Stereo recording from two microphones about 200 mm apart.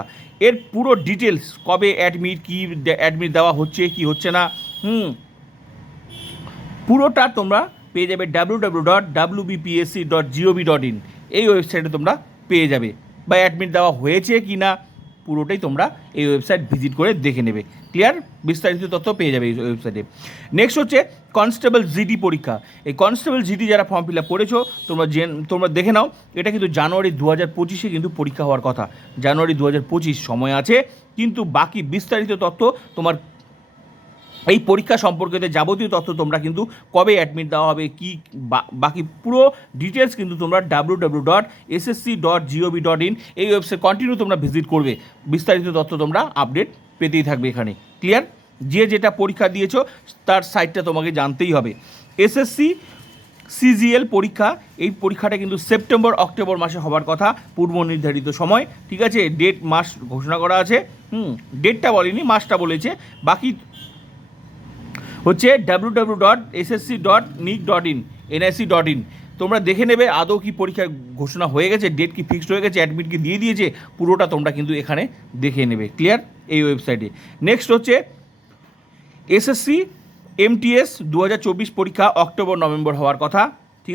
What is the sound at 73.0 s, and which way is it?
Speech, 10° right (ahead or behind).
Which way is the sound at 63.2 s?
Centre (ahead or behind).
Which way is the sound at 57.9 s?
15° left (ahead or behind).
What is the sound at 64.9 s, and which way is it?
A man's voice, 10° left (ahead or behind).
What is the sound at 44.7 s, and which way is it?
A man's voice, centre (ahead or behind).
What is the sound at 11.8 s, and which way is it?
Speech, 5° right (ahead or behind).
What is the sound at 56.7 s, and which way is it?
Speech, 10° left (ahead or behind).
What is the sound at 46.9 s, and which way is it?
Speech, 10° right (ahead or behind).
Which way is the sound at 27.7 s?
5° left (ahead or behind).